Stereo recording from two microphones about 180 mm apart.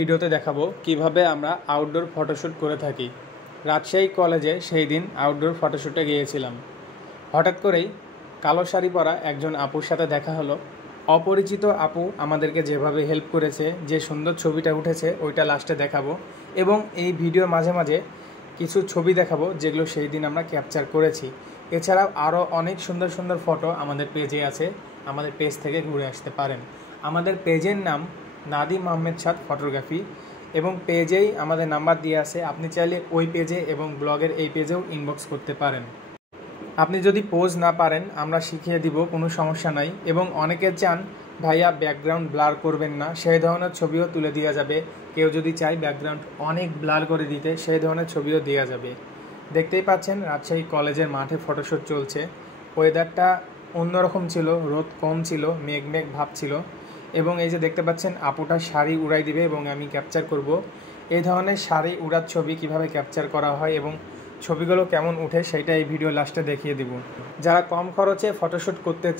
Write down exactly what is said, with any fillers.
ভিডিওতে দেখাবো কিভাবে আমরা আউটডোর ফটোশ্যুট করে থাকি। রাজশাহী কলেজে সেই দিন আউটডোর ফটোশ্যুটে গিয়েছিলাম। হঠাৎ করেই কালো শাড়ি পরা একজন আপুর সাথে দেখা হলো। অপরিচিত আপু আমাদেরকে যেভাবে হেল্প করেছে, যে সুন্দর ছবিটা উঠেছে ওইটা লাস্টে দেখাবো, এবং এই ভিডিওর মাঝে মাঝে কিছু ছবি দেখাবো যেগুলো সেই দিন আমরা ক্যাপচার করেছি। এছাড়াও আরও অনেক সুন্দর সুন্দর ফটো আমাদের পেজে আছে, আমাদের পেজ থেকে ঘুরে আসতে পারেন। আমাদের পেজের নাম নাদিম আহমেদ সাদ ফটোগ্রাফি, এবং পেজেই আমাদের নাম্বার দিয়ে আছে। আপনি চাইলে ওই পেজে এবং ব্লগের এই পেজেও ইনবক্স করতে পারেন। আপনি যদি পোজ না পারেন আমরা শিখিয়ে দিব, কোনো সমস্যা নাই। এবং অনেকে চান ভাইয়া ব্যাকগ্রাউন্ড ব্লার করবেন না, সেই ধরনের ছবিও তুলে দেওয়া যাবে। কেউ যদি চায় ব্যাকগ্রাউন্ড অনেক ব্লার করে দিতে, সেই ধরনের ছবিও দেওয়া যাবে। দেখতেই পাচ্ছেন রাজশাহী কলেজের মাঠে ফটোশ্যুট চলছে। ওয়েদারটা অন্যরকম ছিল, রোদ কম ছিল, মেঘ মেঘ ভাব ছিল। এবং এই যে দেখতে পাচ্ছেন আপুটা শাড়ি উড়াই দিবে এবং আমি ক্যাপচার করব। এই ধরনের শাড়ি উড়ার ছবি কিভাবে ক্যাপচার করা হয় এবং ছবিগুলো কেমন উঠে সেটা এই ভিডিও লাস্টে দেখিয়ে দিব। যারা কম খরচে ফটোশ্যুট করতে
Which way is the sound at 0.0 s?
20° left (ahead or behind).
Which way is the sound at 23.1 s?
15° left (ahead or behind).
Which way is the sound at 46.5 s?
10° left (ahead or behind).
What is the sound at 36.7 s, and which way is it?
A man's voice, 20° left (ahead or behind).